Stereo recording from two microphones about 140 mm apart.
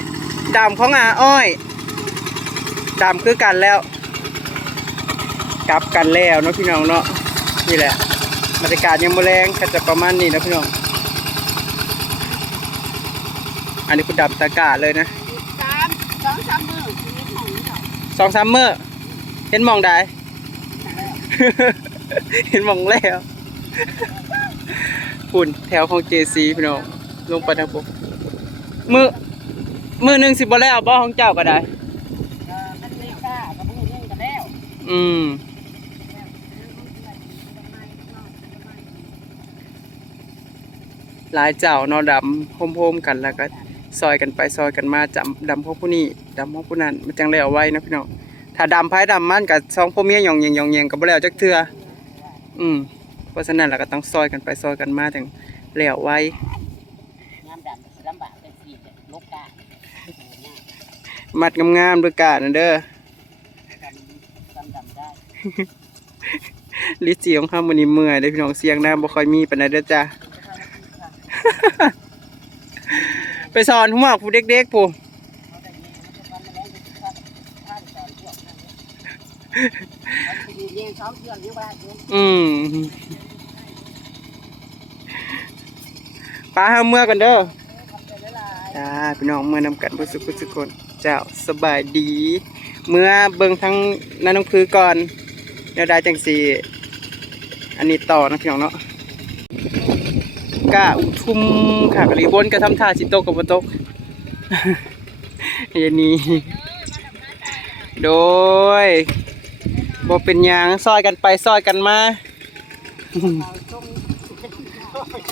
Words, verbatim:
ดำของอาอ้อยดำคือกันแล้วกลับกันแล้วเนาะพี่น้องเนาะนี่แหละบรรยากาศยังแรงก็จะประมาณนี้นะพี่น้องอันนี้คุณดำตะกาเลยนะสามสองสามมือสองสามมือเห็นมองได้เห็นมองแล้วฝุ่นแถวของเจซีพี่น้องลงไปทางปุ๊บมือมือหนึ่งสิบบ่แล้วบ่ของเจ้าก็ได้อืมหลายเจ้านอดำโฮมๆกันแล้วก็ซอยกันไปซอยกันมาจำดำพวกผู้นี้ดำพวกผู้นั้นมันจังเลยเอาไว้นะพี่น้องถ้าดำไผ่ดำมันกับสองพ่อเมียหยองเงียงหยองเงียงกับบ่แล้วจักเทื่ออืมเพราะฉะนั้นเราก็ต้องซอยกันไปซอยกันมาถึงแล้วไว้มัดงามๆด้วยกาดนะเด้อลิจีของข้ามวันนี้เมื่อยได้พี่น้องเสียงน้ำบ่ค่อยมีปานใดเด้อจ้าไปสอนหัวผู้เด็กๆผู้อืมป้าห้ามเมื่อกันเด้อจ้าพี่น้องเมื่อนำกันผู้สุขผู้สุขคนเจ้าสบายดีเมื่อเบิ่งทั้งนั่นน้องพื้นก่อนเดี๋ยวได้จังสีอันนี้ต่อนะพี่น้องเนาะกะอุ้มทุ่มขากรีบนกระทำท่าสิโตกับโตกอย่างนี้โดยบ่เป็นยางซอยกันไปซอยกันมา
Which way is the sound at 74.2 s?
10° left (ahead or behind).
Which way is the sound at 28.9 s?
45° left (ahead or behind).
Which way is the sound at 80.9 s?
25° left (ahead or behind).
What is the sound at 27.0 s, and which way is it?
Speech, 30° left (ahead or behind).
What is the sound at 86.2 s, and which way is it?
Speech, 20° left (ahead or behind).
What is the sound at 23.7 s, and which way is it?
Speech, 25° left (ahead or behind).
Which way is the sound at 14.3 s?
20° left (ahead or behind).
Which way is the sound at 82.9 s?
50° left (ahead or behind).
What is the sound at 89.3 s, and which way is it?
Speech, 25° left (ahead or behind).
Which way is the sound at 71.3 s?
20° left (ahead or behind).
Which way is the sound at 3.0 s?
10° left (ahead or behind).